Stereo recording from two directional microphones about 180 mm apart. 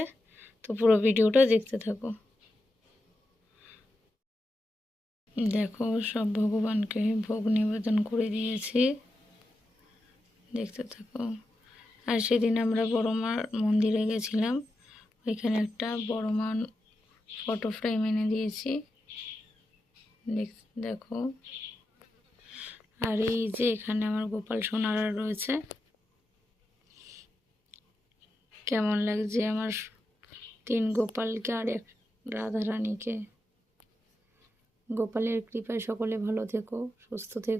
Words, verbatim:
তো পুরো ভিডিওটা দেখতে থাকো। দেখো সব ভগবানকে ভোগ নিবেদন করে দিয়েছি, দেখতে থাকো। আর সেদিন আমরা বড় মার মন্দিরে গেছিলাম, ওইখানে একটা বড় মার ফটো ফ্রেম এনে দিয়েছি, দেখো। আর এই যে এখানে আমার গোপাল সোনারা রয়েছে, কেমন লাগছে আমার তিন গোপালকে আর এক রাধারানীকে। গোপালের কৃপায় সকলে ভালো থেকো, সুস্থ থেকো।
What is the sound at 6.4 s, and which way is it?
Speech, 15° left (ahead or behind).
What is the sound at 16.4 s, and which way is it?
Speech, 5° left (ahead or behind).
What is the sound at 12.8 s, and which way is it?
Speech, 10° left (ahead or behind).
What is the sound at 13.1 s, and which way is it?
Speech, 5° right (ahead or behind).